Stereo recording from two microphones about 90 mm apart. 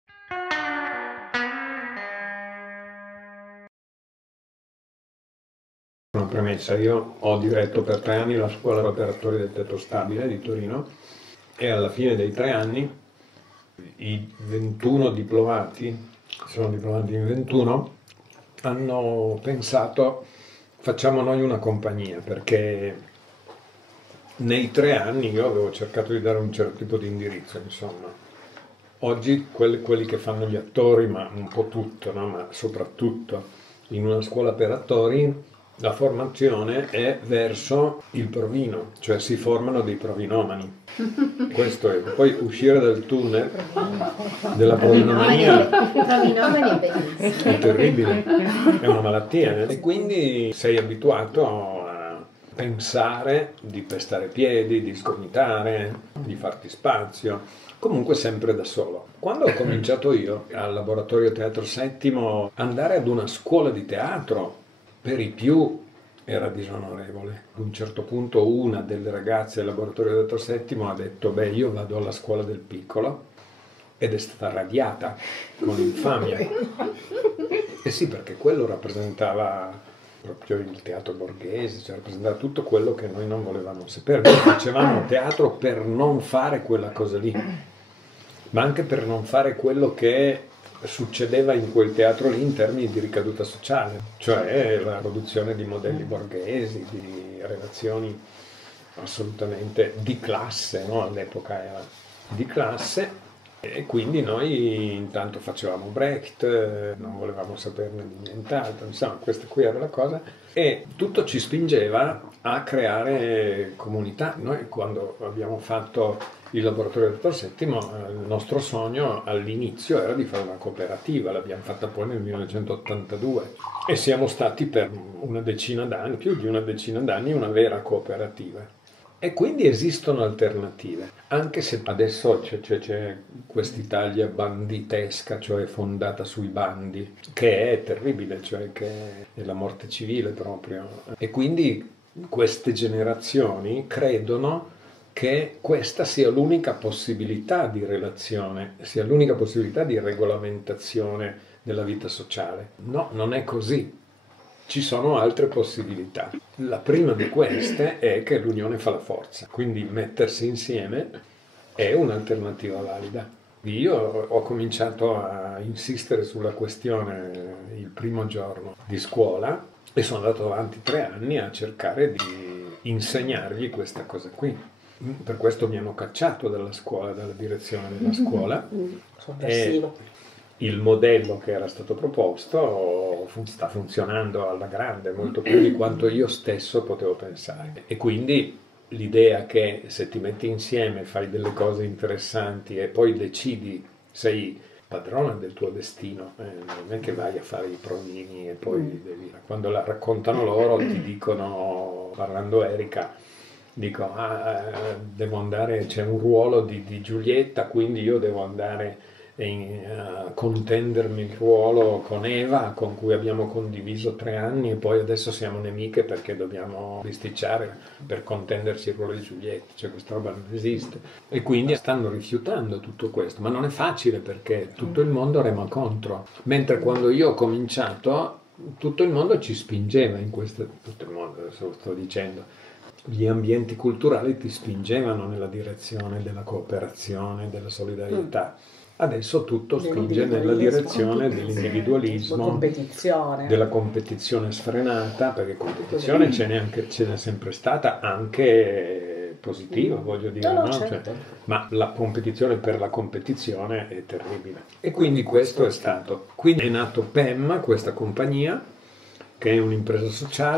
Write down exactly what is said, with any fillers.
Una premessa, io ho diretto per tre anni la scuola operatori del tetto stabile di Torino e alla fine dei tre anni i ventuno diplomati, sono diplomati in ventuno, hanno pensato facciamo noi una compagnia, perché nei tre anni io avevo cercato di dare un certo tipo di indirizzo, insomma. Oggi quelli, quelli che fanno gli attori, ma un po' tutto, no? Ma soprattutto in una scuola per attori, la formazione è verso il provino, cioè si formano dei provinomani. Questo è. Poi uscire dal tunnel della provinomania è terribile, è una malattia. E quindi sei abituato a pensare di pestare piedi, di sgomitare, di farti spazio. Comunque sempre da solo. Quando ho cominciato io al laboratorio Teatro Settimo, andare ad una scuola di teatro per i più era disonorevole. Ad un certo punto una delle ragazze del laboratorio Teatro Settimo ha detto beh, io vado alla scuola del piccolo, ed è stata radiata con infamia. E sì, perché quello rappresentava proprio il teatro borghese, cioè rappresentava tutto quello che noi non volevamo sapere. Noi facevamo teatro per non fare quella cosa lì, ma anche per non fare quello che succedeva in quel teatro lì in termini di ricaduta sociale, cioè la produzione di modelli borghesi, di relazioni assolutamente di classe, no? All'epoca era di classe, e quindi noi intanto facevamo Brecht, non volevamo saperne di nient'altro, insomma questa qui era la cosa, e tutto ci spingeva a creare comunità. Noi quando abbiamo fatto il laboratorio del Teatro Settimo, il nostro sogno all'inizio era di fare una cooperativa, l'abbiamo fatta poi nel millenovecentottantadue e siamo stati per una decina d'anni, più di una decina d'anni, una vera cooperativa. E quindi esistono alternative, anche se adesso c'è quest'Italia banditesca, cioè fondata sui bandi, che è terribile, cioè che è la morte civile proprio. E quindi queste generazioni credono che questa sia l'unica possibilità di relazione, sia l'unica possibilità di regolamentazione della vita sociale. No, non è così. Ci sono altre possibilità. La prima di queste è che l'unione fa la forza, quindi mettersi insieme è un'alternativa valida. Io ho cominciato a insistere sulla questione il primo giorno di scuola e sono andato avanti tre anni a cercare di insegnargli questa cosa qui. Per questo mi hanno cacciato dalla scuola, dalla direzione della scuola. E il modello che era stato proposto sta funzionando alla grande, molto più di quanto io stesso potevo pensare. E quindi l'idea che se ti metti insieme, fai delle cose interessanti e poi decidi, sei padrona del tuo destino, eh, non è che vai a fare i provini e poi devi... Quando la raccontano loro ti dicono, parlando Erika, dico, ah, devo andare, c'è un ruolo di, di Giulietta, quindi io devo andare a contendermi il ruolo con Eva, con cui abbiamo condiviso tre anni e poi adesso siamo nemiche perché dobbiamo bisticciare per contendersi il ruolo di Giulietta, cioè questa roba non esiste. E quindi stanno rifiutando tutto questo, ma non è facile perché tutto il mondo rema contro, mentre quando io ho cominciato tutto il mondo ci spingeva in questo, tutto il mondo, adesso lo sto dicendo, gli ambienti culturali ti spingevano nella direzione della cooperazione, della solidarietà. Adesso tutto spinge nella direzione dell'individualismo, competizione. Della competizione sfrenata, perché competizione ce n'è anche, ce n'è sempre stata, anche positiva, voglio dire, no, no, certo. Cioè, ma la competizione per la competizione è terribile. E quindi questo è stato. Quindi è nato P E M, questa compagnia, che è un'impresa sociale.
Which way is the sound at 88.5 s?
10° right (ahead or behind).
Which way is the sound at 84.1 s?
10° right (ahead or behind).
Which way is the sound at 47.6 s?
5° right (ahead or behind).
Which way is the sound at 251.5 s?
10° right (ahead or behind).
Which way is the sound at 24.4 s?
10° right (ahead or behind).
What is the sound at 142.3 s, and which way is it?
Speech, 10° right (ahead or behind).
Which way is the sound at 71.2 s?
10° right (ahead or behind).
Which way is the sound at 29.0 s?
10° right (ahead or behind).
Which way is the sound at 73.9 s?
10° right (ahead or behind).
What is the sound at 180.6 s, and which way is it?
Speech, 15° right (ahead or behind).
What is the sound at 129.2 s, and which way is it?
Speech, 10° right (ahead or behind).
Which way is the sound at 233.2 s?
10° right (ahead or behind).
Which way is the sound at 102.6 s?
10° right (ahead or behind).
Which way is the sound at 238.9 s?
10° right (ahead or behind).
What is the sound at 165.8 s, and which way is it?
Speech, 10° right (ahead or behind).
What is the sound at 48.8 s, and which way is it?
Speech, 10° right (ahead or behind).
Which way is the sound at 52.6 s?
10° right (ahead or behind).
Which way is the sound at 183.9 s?
15° right (ahead or behind).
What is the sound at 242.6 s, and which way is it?
Speech, 40° left (ahead or behind).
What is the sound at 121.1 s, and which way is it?
Speech, 10° right (ahead or behind).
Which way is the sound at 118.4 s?
10° right (ahead or behind).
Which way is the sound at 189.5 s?
15° right (ahead or behind).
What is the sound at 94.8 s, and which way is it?
Speech, 10° right (ahead or behind).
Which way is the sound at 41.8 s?
15° right (ahead or behind).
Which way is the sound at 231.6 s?
30° right (ahead or behind).